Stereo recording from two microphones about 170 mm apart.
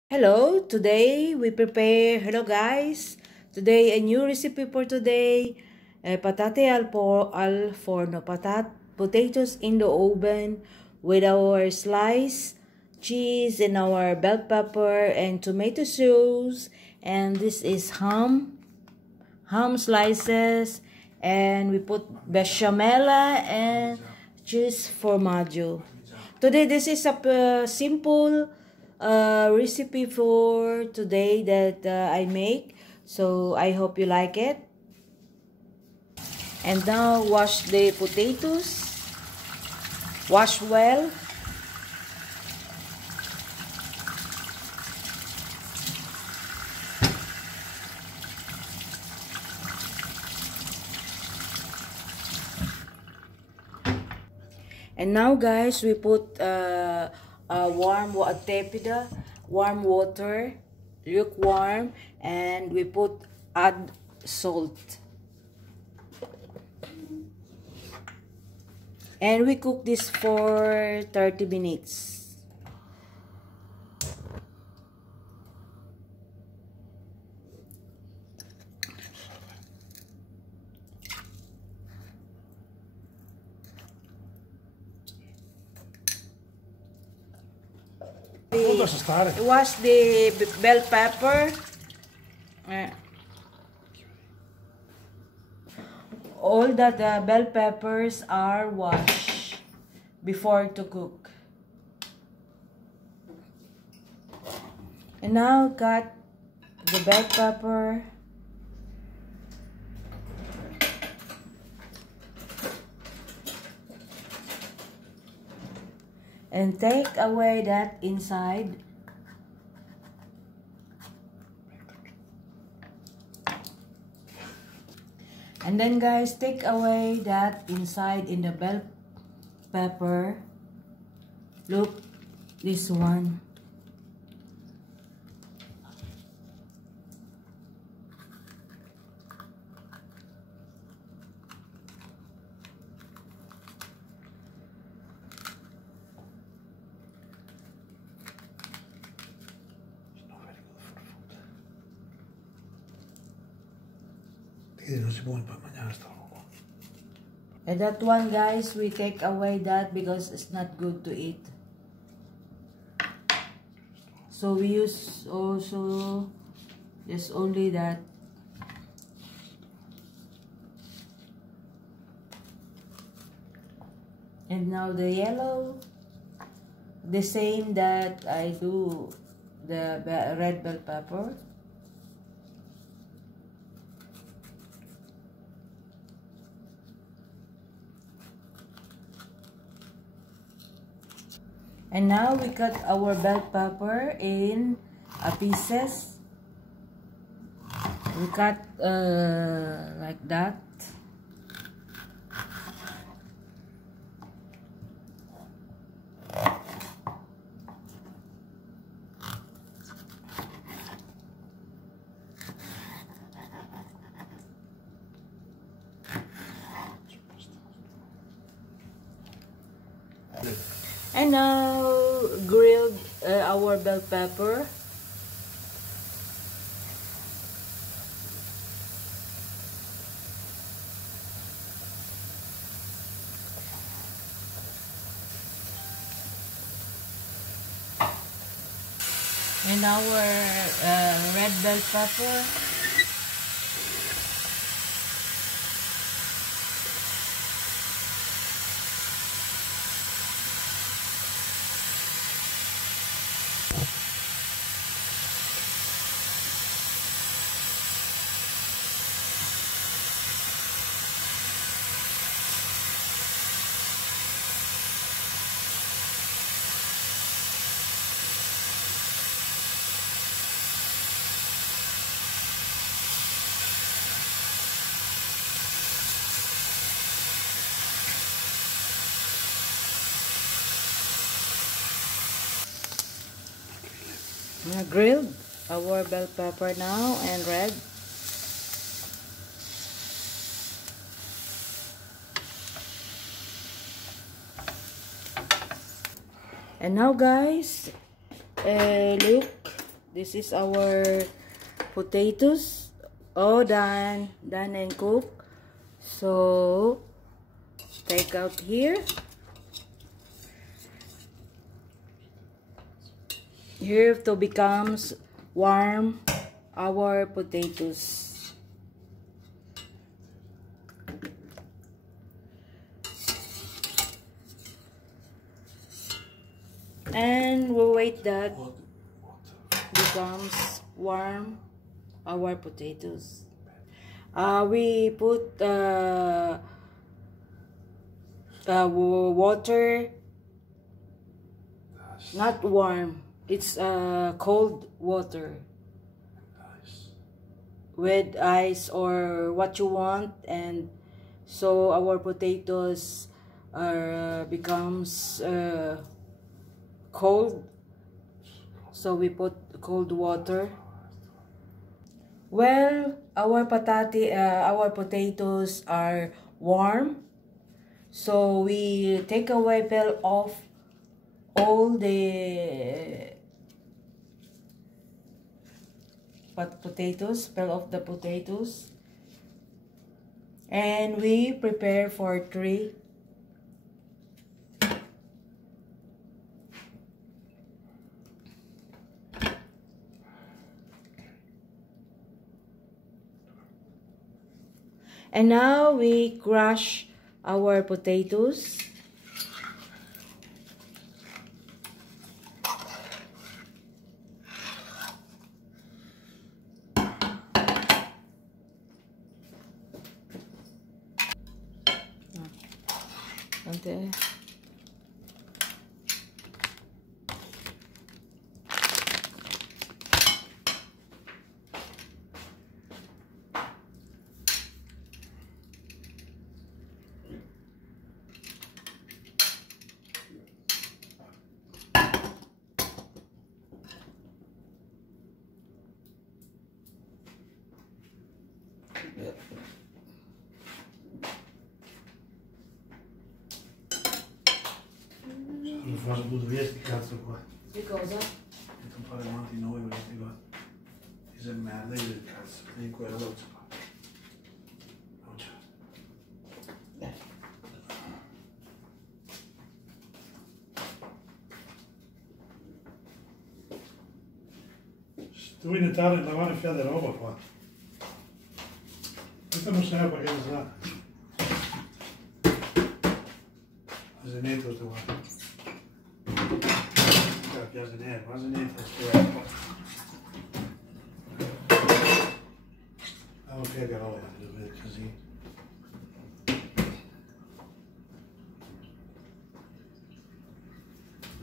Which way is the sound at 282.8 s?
Centre (ahead or behind).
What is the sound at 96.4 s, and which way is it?
Speech, centre (ahead or behind).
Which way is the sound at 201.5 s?
10° right (ahead or behind).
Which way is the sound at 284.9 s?
15° left (ahead or behind).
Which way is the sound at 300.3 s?
35° left (ahead or behind).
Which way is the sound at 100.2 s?
Centre (ahead or behind).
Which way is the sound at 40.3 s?
5° left (ahead or behind).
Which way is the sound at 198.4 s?
15° right (ahead or behind).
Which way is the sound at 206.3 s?
Centre (ahead or behind).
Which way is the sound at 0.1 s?
Centre (ahead or behind).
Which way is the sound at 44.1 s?
10° right (ahead or behind).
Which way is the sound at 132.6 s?
10° right (ahead or behind).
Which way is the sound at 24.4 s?
5° right (ahead or behind).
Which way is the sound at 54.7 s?
Centre (ahead or behind).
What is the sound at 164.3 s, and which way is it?
Speech, 15° right (ahead or behind).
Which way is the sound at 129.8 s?
20° right (ahead or behind).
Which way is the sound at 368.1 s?
Centre (ahead or behind).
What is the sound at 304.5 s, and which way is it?
Speech, 10° left (ahead or behind).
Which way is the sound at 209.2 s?
Centre (ahead or behind).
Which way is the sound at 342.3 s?
10° left (ahead or behind).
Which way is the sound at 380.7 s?
Centre (ahead or behind).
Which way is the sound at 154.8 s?
15° left (ahead or behind).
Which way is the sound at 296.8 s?
10° left (ahead or behind).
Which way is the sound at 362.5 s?
Centre (ahead or behind).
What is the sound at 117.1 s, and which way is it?
Speech, 15° right (ahead or behind).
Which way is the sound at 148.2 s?
10° left (ahead or behind).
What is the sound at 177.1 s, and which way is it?
Speech, 20° right (ahead or behind).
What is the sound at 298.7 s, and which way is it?
Speech, 35° left (ahead or behind).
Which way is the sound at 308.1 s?
10° left (ahead or behind).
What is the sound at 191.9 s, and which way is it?
Speech, 15° right (ahead or behind).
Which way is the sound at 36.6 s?
Centre (ahead or behind).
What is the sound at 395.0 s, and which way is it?
Speech, 5° right (ahead or behind).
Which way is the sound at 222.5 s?
15° left (ahead or behind).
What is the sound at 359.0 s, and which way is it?
Speech, centre (ahead or behind).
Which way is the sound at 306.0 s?
10° left (ahead or behind).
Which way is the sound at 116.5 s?
15° right (ahead or behind).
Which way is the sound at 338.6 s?
Centre (ahead or behind).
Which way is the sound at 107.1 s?
15° right (ahead or behind).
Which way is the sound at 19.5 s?
5° right (ahead or behind).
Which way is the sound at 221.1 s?
15° left (ahead or behind).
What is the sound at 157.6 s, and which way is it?
Speech, 15° right (ahead or behind).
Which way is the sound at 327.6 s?
5° left (ahead or behind).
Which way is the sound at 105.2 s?
15° right (ahead or behind).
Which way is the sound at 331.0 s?
Centre (ahead or behind).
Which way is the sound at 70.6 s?
10° right (ahead or behind).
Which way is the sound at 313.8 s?
5° left (ahead or behind).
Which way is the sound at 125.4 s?
20° right (ahead or behind).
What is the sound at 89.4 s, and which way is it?
Speech, 5° left (ahead or behind).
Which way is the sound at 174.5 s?
20° right (ahead or behind).